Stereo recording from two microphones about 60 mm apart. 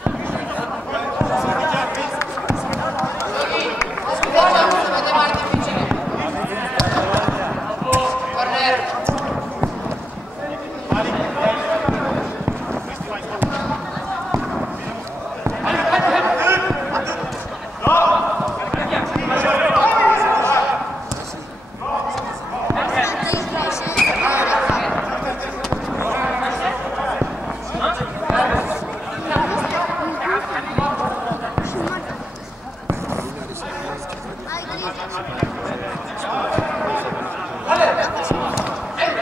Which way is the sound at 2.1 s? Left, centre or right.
Left.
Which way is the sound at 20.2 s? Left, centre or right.
Right.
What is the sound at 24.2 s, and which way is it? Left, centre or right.
Basketball bounce, right.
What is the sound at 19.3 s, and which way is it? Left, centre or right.
Basketball bounce, right.